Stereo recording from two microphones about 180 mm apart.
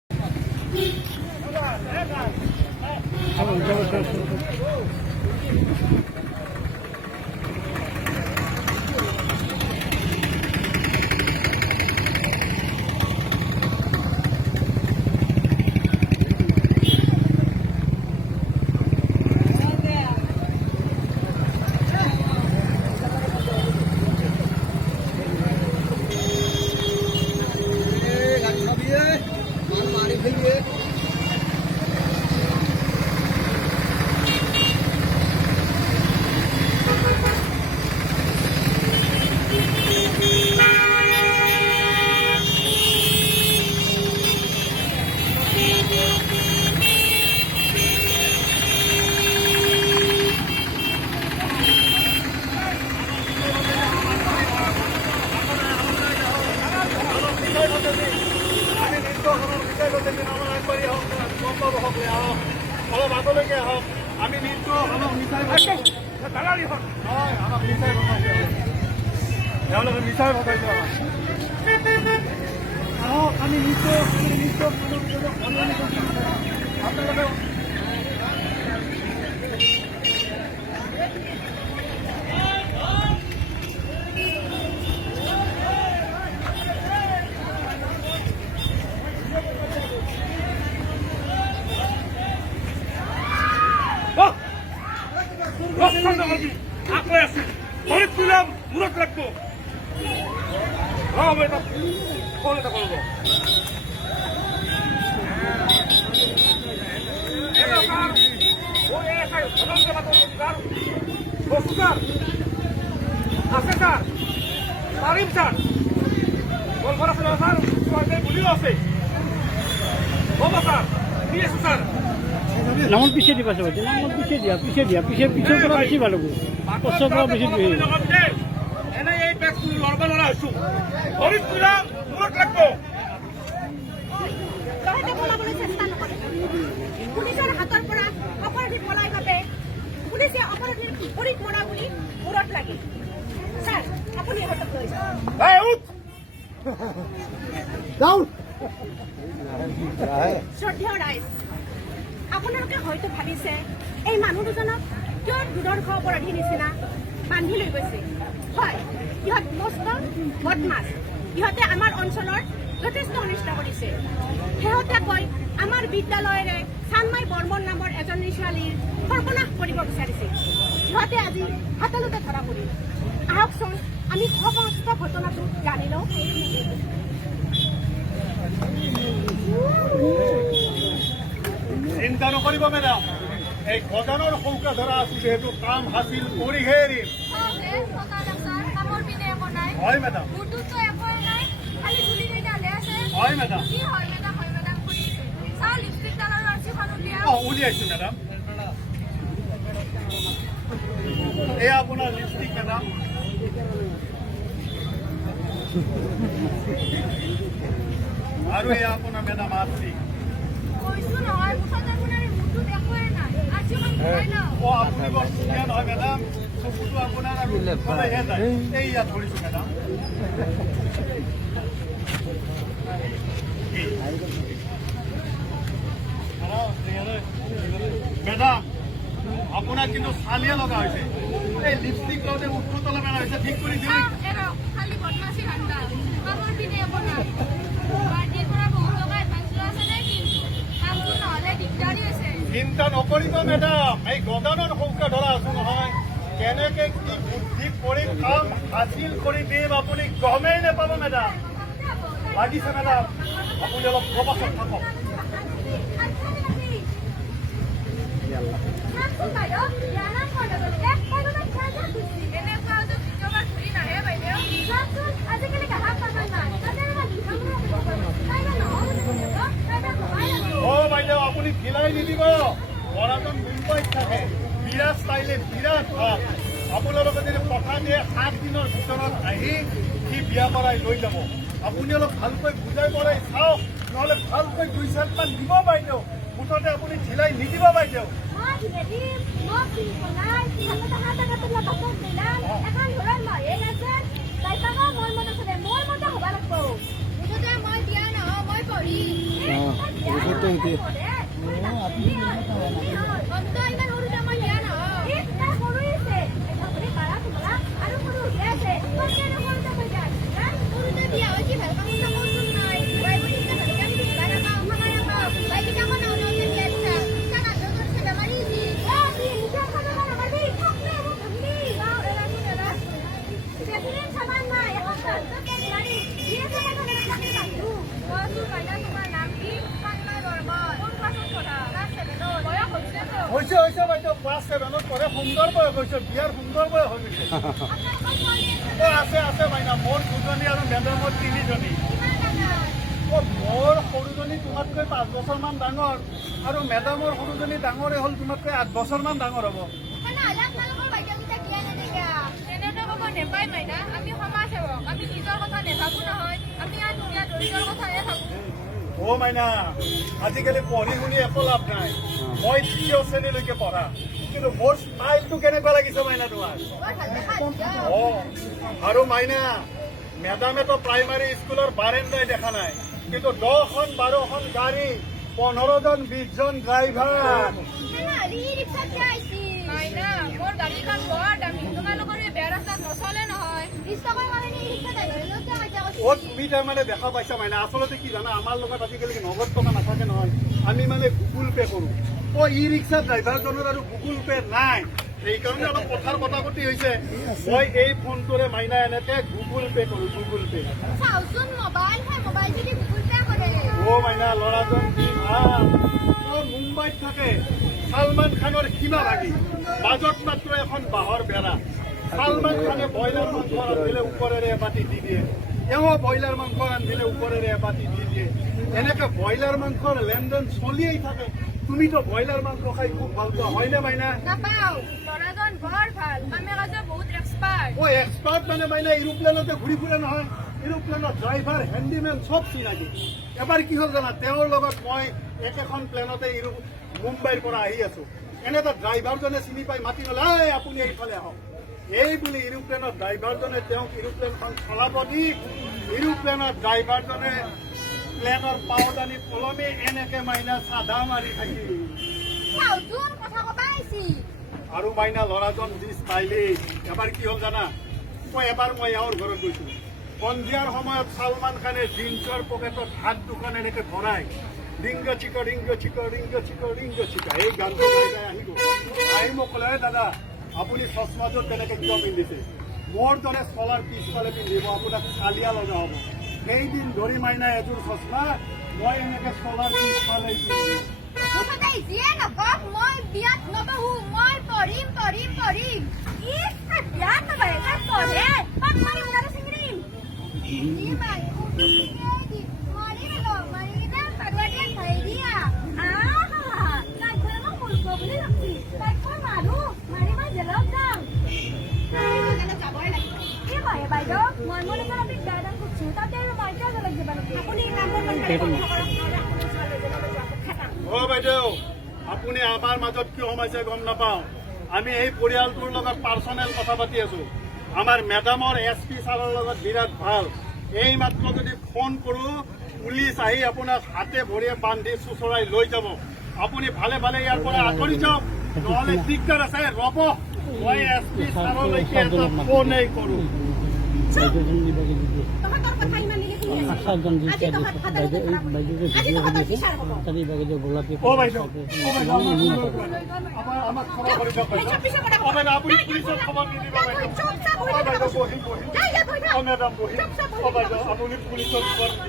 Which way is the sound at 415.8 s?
5° left (ahead or behind).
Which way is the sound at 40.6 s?
45° left (ahead or behind).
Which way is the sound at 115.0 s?
15° left (ahead or behind).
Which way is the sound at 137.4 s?
15° left (ahead or behind).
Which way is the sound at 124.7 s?
5° left (ahead or behind).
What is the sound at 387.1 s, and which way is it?
A man's voice, 15° left (ahead or behind).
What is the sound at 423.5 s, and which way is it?
Speech, 15° left (ahead or behind).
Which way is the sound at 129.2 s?
Centre (ahead or behind).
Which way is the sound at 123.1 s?
Centre (ahead or behind).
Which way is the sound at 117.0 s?
10° left (ahead or behind).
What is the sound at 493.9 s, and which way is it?
Vehicle, 15° right (ahead or behind).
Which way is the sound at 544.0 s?
25° left (ahead or behind).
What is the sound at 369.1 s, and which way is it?
A man's voice, 20° left (ahead or behind).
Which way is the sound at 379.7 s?
5° right (ahead or behind).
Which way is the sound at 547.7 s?
15° left (ahead or behind).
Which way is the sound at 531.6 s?
Centre (ahead or behind).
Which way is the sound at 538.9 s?
20° left (ahead or behind).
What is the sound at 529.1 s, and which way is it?
Speech, centre (ahead or behind).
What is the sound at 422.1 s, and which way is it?
Speech, 10° left (ahead or behind).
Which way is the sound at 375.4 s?
15° left (ahead or behind).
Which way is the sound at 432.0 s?
15° left (ahead or behind).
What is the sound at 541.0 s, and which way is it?
Speech, 15° left (ahead or behind).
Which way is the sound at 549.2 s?
25° left (ahead or behind).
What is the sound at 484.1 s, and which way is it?
Vehicle, 10° right (ahead or behind).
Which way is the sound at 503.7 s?
15° right (ahead or behind).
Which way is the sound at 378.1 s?
10° right (ahead or behind).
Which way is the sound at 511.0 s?
Centre (ahead or behind).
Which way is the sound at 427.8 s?
20° left (ahead or behind).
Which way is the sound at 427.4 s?
Centre (ahead or behind).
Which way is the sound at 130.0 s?
Centre (ahead or behind).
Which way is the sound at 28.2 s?
65° left (ahead or behind).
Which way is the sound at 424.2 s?
20° right (ahead or behind).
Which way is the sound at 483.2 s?
15° right (ahead or behind).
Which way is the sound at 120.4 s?
5° left (ahead or behind).